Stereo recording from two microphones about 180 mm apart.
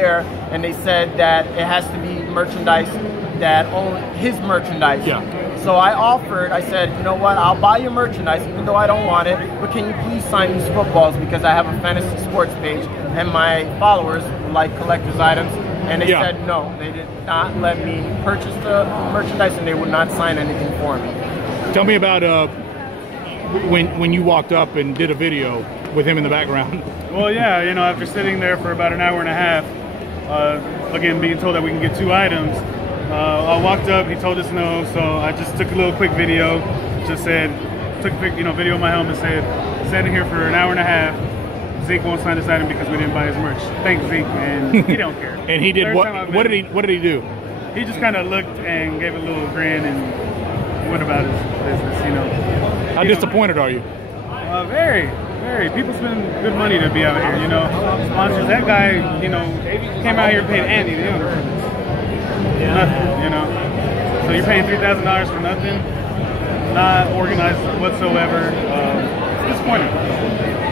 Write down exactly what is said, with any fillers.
there, and they said that it has to be merchandise that only his merchandise. Yeah. So I offered, I said, you know what, I'll buy your merchandise even though I don't want it, but can you please sign these footballs because I have a fantasy sports page and my followers like collector's items. And they yeah. said no, they did not let me purchase the merchandise and they would not sign anything for me. Tell me about uh, when, when you walked up and did a video with him in the background. Well, yeah, you know, after sitting there for about an hour and a half, uh, again, being told that we can get two items, Uh, I walked up, he told us no, so I just took a little quick video, just said, took a quick, you know, video of my helmet, said, standing here for an hour and a half, Zeke won't sign this item because we didn't buy his merch. Thanks, Zeke, and he don't care. And he did Every what, what did he, what did he do? He just kind of looked and gave a little grin and went about his business, you know. How you disappointed know, are you? Uh, very, very. People spend good money to be out here, you know. Sponsors, that guy, you know, came out here and paid Andy, you know. Nothing, you know. So you're paying three thousand dollars for nothing, not organized whatsoever. Um, it's disappointing.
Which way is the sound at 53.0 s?
50° right (ahead or behind).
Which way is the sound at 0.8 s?
5° left (ahead or behind).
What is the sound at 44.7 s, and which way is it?
Speech, 50° right (ahead or behind).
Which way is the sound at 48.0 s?
5° left (ahead or behind).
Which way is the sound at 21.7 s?
50° right (ahead or behind).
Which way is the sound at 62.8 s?
5° left (ahead or behind).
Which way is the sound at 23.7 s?
55° right (ahead or behind).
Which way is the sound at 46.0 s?
55° right (ahead or behind).